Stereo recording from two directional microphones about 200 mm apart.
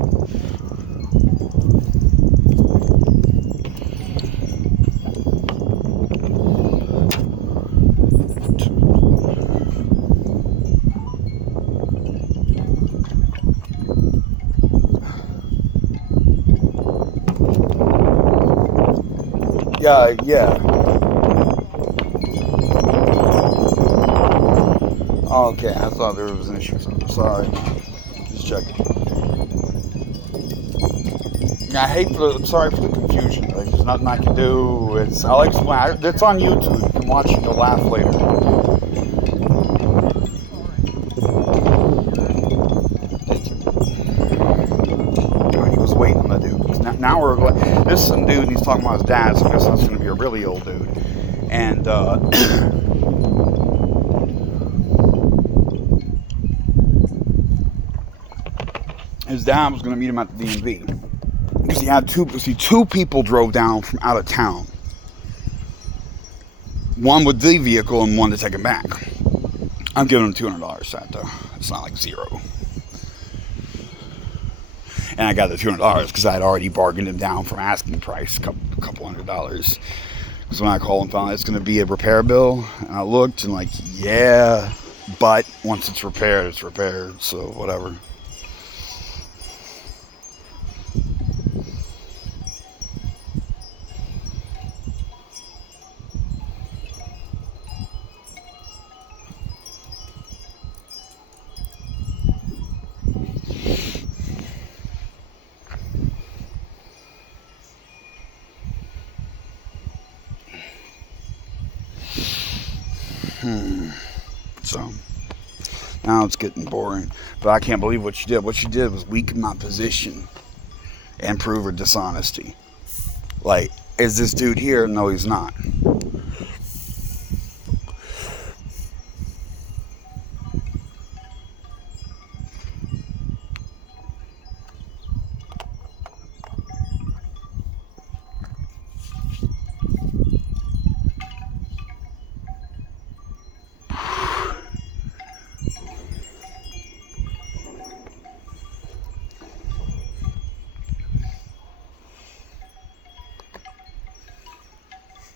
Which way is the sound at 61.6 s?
Centre (ahead or behind).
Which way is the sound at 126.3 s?
20° right (ahead or behind).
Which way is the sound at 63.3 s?
15° right (ahead or behind).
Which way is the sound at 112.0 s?
10° right (ahead or behind).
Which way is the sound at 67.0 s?
20° right (ahead or behind).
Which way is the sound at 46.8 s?
10° left (ahead or behind).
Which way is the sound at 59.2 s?
5° right (ahead or behind).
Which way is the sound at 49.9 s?
15° left (ahead or behind).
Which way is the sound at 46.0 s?
10° left (ahead or behind).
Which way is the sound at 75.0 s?
25° right (ahead or behind).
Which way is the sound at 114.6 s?
10° right (ahead or behind).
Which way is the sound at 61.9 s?
15° left (ahead or behind).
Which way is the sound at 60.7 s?
15° left (ahead or behind).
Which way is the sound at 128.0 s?
20° right (ahead or behind).